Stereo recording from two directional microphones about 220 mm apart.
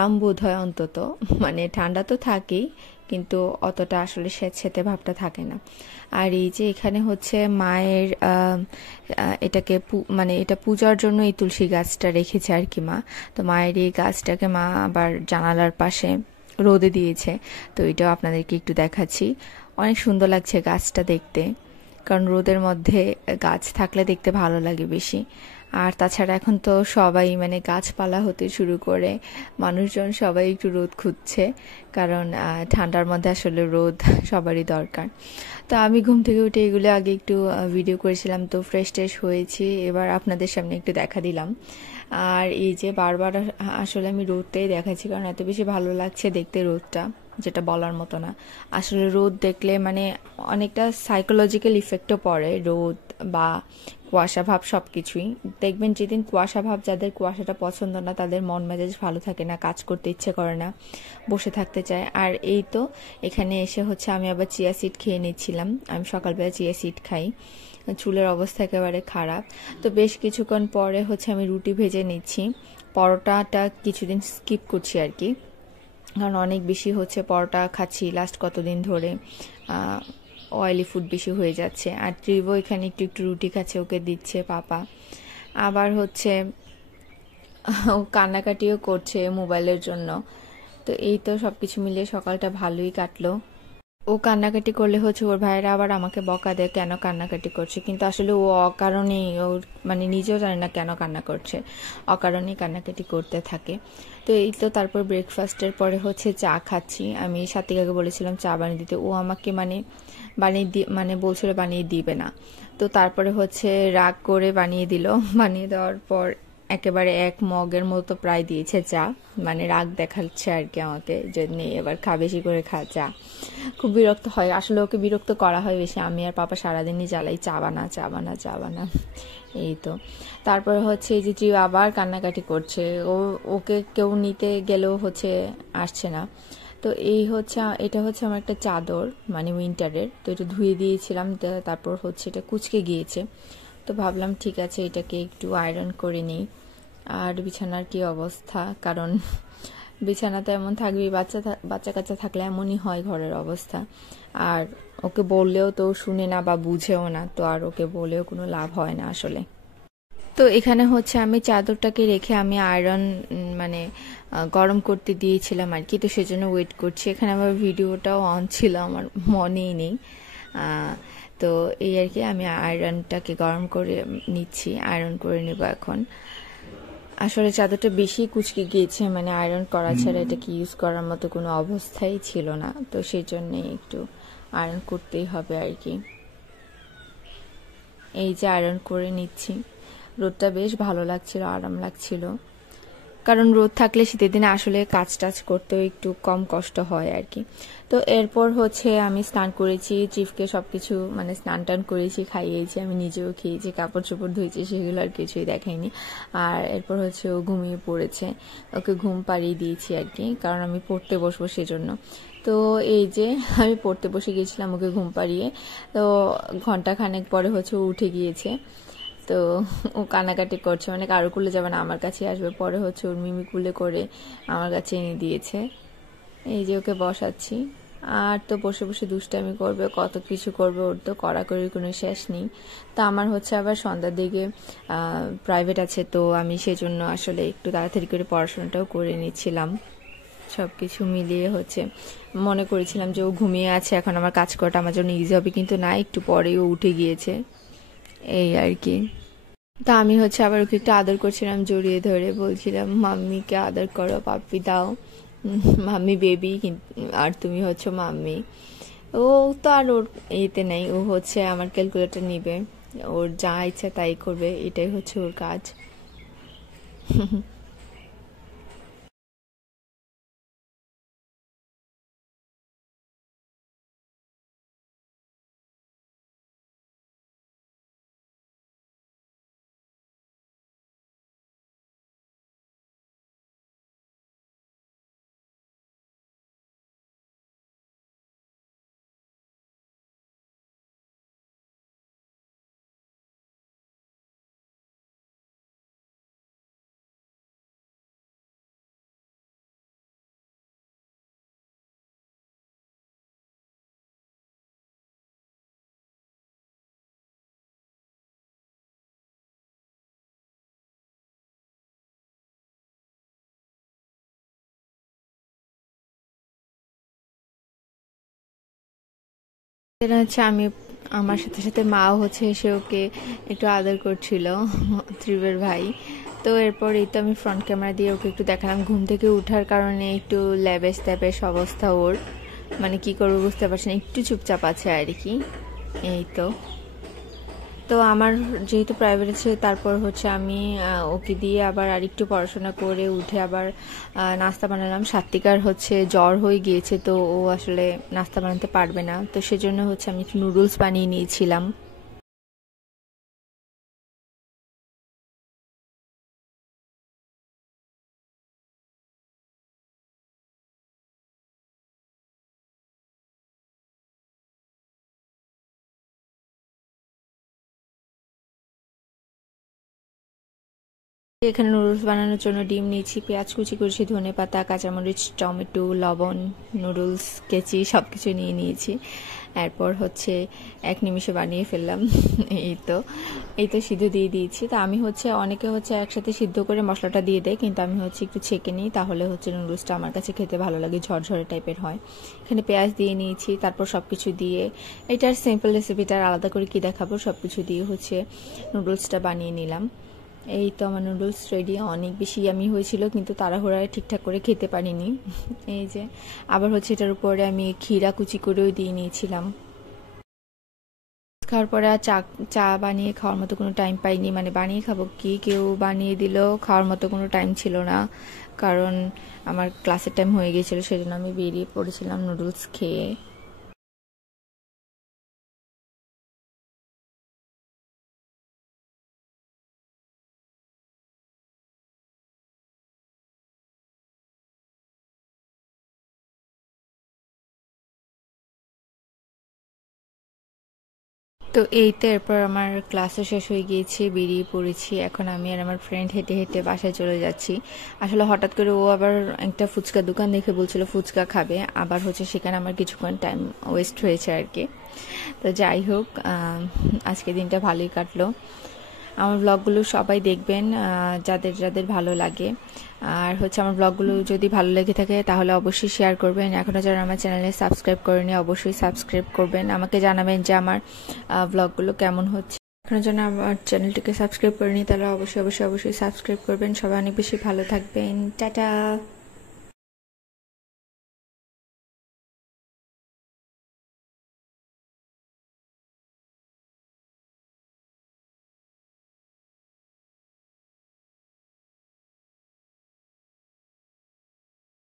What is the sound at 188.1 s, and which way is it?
Speech, 25° left (ahead or behind).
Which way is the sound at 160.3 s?
45° left (ahead or behind).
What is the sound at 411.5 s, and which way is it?
A woman's voice, 35° left (ahead or behind).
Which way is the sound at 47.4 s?
40° left (ahead or behind).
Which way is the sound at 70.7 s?
30° left (ahead or behind).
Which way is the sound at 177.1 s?
35° left (ahead or behind).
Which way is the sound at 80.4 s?
35° left (ahead or behind).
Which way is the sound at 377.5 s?
35° left (ahead or behind).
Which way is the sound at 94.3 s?
35° left (ahead or behind).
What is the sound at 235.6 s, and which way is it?
A woman's voice, 30° left (ahead or behind).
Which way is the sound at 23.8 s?
45° left (ahead or behind).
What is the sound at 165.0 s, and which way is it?
Speech, 40° left (ahead or behind).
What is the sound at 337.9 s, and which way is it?
A woman's voice, 30° left (ahead or behind).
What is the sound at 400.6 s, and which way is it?
A woman's voice, 30° left (ahead or behind).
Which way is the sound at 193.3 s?
40° left (ahead or behind).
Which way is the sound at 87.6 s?
25° left (ahead or behind).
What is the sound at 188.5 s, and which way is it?
A woman's voice, 25° left (ahead or behind).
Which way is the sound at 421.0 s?
20° left (ahead or behind).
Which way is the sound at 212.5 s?
20° left (ahead or behind).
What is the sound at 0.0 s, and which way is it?
A woman's voice, 35° left (ahead or behind).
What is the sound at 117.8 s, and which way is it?
A woman's voice, 35° left (ahead or behind).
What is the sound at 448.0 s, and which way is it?
A woman's voice, 35° left (ahead or behind).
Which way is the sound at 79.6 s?
35° left (ahead or behind).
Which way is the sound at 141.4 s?
20° left (ahead or behind).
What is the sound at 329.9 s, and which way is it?
A woman's voice, 35° left (ahead or behind).